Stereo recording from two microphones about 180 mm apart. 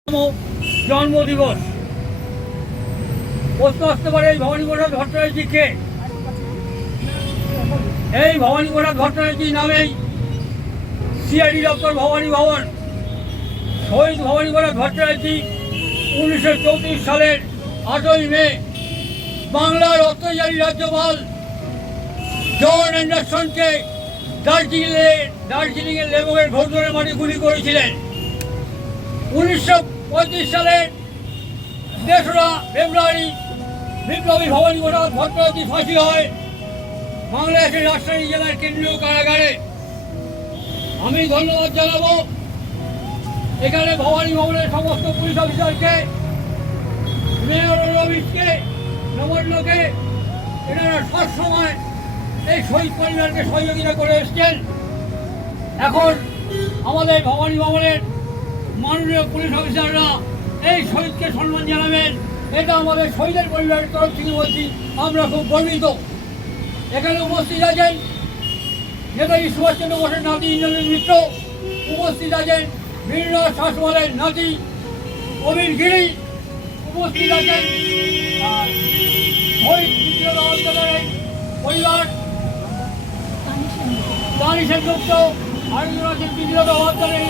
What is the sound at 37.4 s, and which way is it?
A man's voice, 55° right (ahead or behind).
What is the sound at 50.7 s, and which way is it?
Speech, 80° right.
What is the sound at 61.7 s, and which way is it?
A man's voice, 45° left (ahead or behind).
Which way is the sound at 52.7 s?
50° right (ahead or behind).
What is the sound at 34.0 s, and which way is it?
A man's voice, 15° right (ahead or behind).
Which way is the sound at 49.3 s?
55° right (ahead or behind).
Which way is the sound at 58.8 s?
50° left (ahead or behind).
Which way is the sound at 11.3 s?
10° right (ahead or behind).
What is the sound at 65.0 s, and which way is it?
A man's voice, 15° left (ahead or behind).